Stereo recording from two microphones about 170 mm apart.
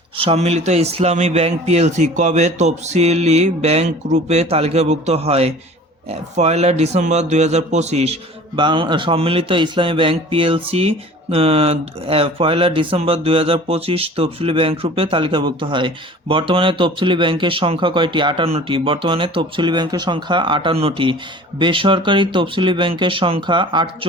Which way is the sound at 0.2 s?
35° right (ahead or behind).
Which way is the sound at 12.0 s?
35° right (ahead or behind).